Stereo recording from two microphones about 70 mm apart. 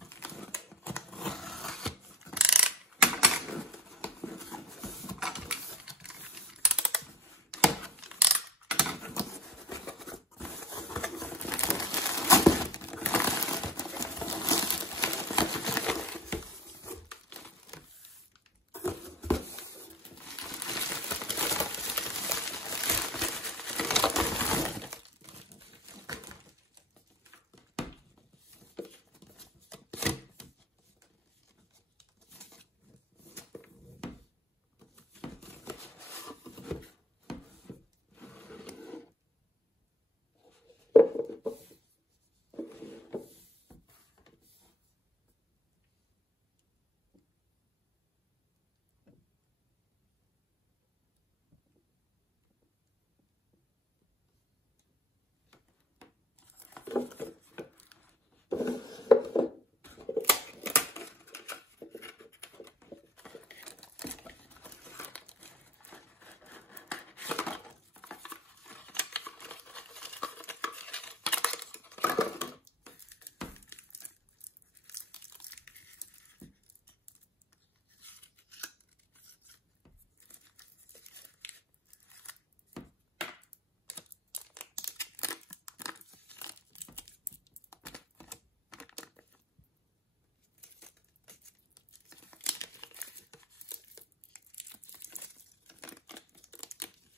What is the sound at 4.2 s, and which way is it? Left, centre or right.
Clip-clop, centre.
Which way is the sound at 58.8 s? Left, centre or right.
Left.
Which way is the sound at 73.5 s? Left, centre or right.
Left.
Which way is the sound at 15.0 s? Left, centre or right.
Left.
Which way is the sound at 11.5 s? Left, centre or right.
Left.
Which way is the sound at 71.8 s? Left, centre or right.
Left.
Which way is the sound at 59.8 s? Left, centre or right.
Left.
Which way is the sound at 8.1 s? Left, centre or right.
Centre.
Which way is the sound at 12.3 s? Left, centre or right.
Left.